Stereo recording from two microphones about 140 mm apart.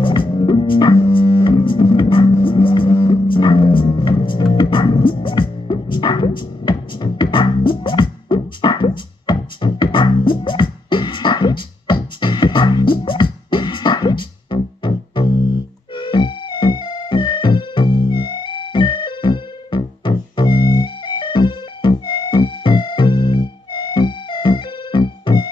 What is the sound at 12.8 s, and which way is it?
Music, 35° left (ahead or behind).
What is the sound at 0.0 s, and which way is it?
Music, 35° left (ahead or behind).